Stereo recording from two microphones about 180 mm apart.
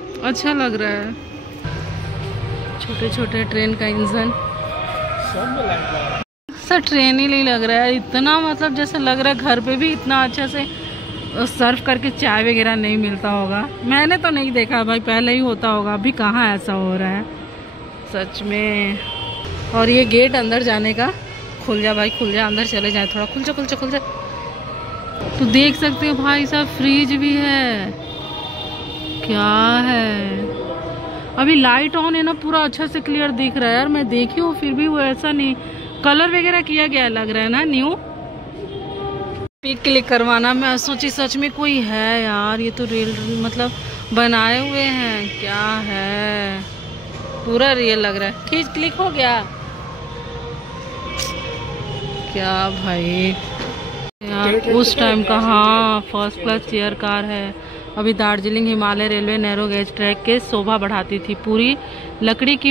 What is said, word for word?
अच्छा लग रहा है। छोटे छोटे ट्रेन का इंजन सर ट्रेन ही नहीं लग रहा है इतना, मतलब जैसे लग रहा है घर पे भी इतना अच्छा से सर्व करके चाय वगैरह नहीं मिलता होगा। मैंने तो नहीं देखा भाई, पहले ही होता होगा, अभी कहाँ ऐसा हो रहा है सच में। और ये गेट अंदर जाने का, खुल जा भाई खुल जा, अंदर चले जाए थोड़ा, खुल जा खुल जा खुल जा। तो देख सकते हो भाई साहब फ्रिज भी है, क्या है। अभी लाइट ऑन है ना, पूरा अच्छा से क्लियर दिख रहा है यार, मैं देखी हूँ फिर भी वो ऐसा नहीं, कलर वगैरह किया गया लग रहा है ना न्यू। पिक क्लिक करवाना, मैं सोची सच में कोई है यार, ये तो रियल मतलब बनाए हुए हैं, क्या है पूरा रियल लग रहा है। खींच क्लिक हो गया क्या भाई यार उस टाइम का। हाँ फर्स्ट क्लास चेयर कार है। अभी Darjeeling Himalaya railway narrow gauge track के शोभा बढ़ाती थी, पूरी लकड़ी की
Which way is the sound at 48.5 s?
30° left (ahead or behind).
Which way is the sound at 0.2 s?
Centre (ahead or behind).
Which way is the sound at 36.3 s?
50° right (ahead or behind).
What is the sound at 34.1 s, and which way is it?
Speech, 30° left (ahead or behind).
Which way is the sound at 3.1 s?
25° left (ahead or behind).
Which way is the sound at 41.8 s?
10° left (ahead or behind).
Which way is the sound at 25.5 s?
Centre (ahead or behind).